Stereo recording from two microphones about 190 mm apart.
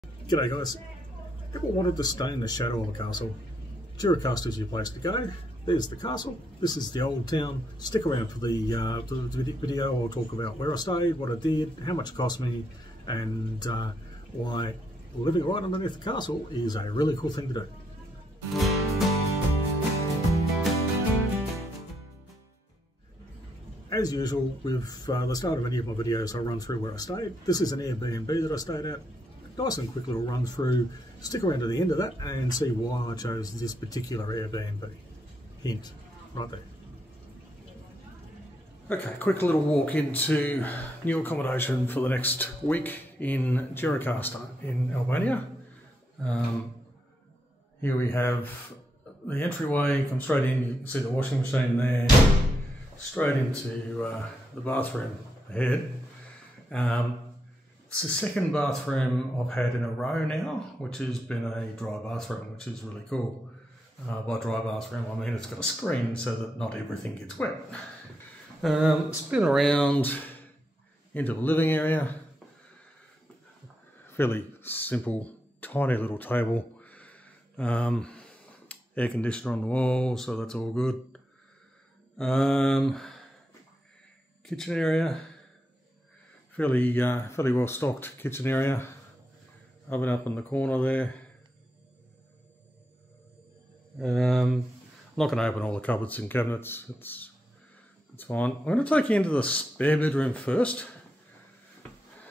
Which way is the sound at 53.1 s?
10° left (ahead or behind).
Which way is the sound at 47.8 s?
10° left (ahead or behind).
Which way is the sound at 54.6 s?
10° left (ahead or behind).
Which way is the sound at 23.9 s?
20° left (ahead or behind).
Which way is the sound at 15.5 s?
25° left (ahead or behind).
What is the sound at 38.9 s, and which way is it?
Speech, 10° left (ahead or behind).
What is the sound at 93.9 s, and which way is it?
Mantra, centre (ahead or behind).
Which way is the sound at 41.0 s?
10° left (ahead or behind).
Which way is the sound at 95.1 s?
Centre (ahead or behind).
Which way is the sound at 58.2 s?
5° left (ahead or behind).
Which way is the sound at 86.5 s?
10° left (ahead or behind).